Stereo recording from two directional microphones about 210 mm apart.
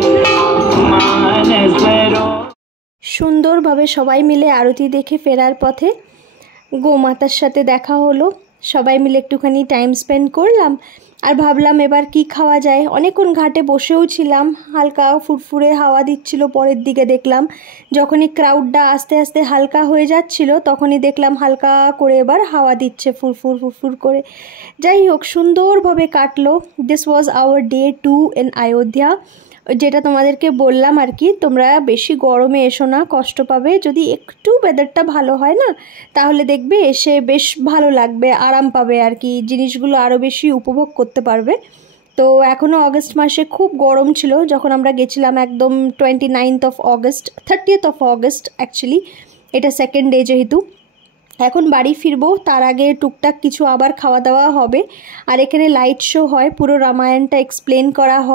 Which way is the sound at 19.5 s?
40° right (ahead or behind).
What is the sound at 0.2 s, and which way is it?
Music, 10° left (ahead or behind).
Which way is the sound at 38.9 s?
45° right (ahead or behind).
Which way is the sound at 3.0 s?
45° right (ahead or behind).